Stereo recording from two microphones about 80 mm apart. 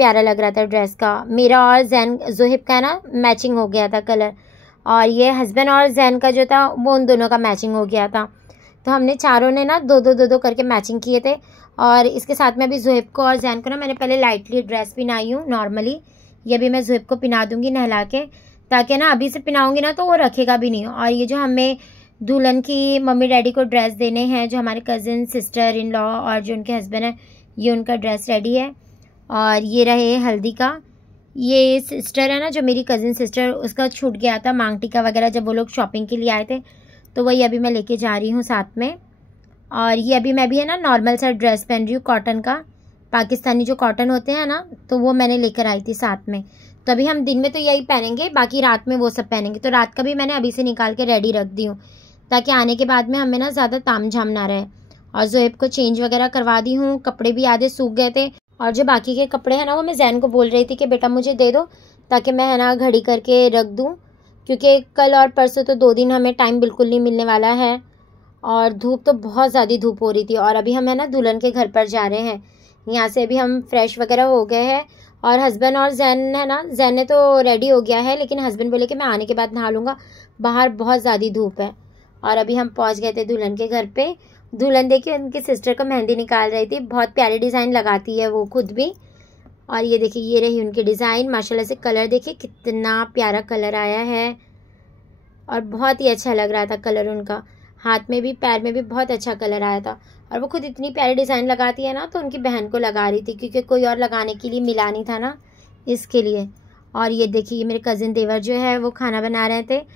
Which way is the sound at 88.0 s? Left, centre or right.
Left.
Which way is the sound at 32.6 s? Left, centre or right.
Left.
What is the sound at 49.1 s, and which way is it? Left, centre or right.
A woman's voice, left.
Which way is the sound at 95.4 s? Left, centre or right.
Left.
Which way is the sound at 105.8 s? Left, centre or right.
Left.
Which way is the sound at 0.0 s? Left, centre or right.
Left.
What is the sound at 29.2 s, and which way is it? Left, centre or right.
A woman's voice, left.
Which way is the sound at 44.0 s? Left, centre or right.
Left.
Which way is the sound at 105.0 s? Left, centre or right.
Left.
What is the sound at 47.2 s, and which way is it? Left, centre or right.
A woman's voice, left.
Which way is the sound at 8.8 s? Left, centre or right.
Left.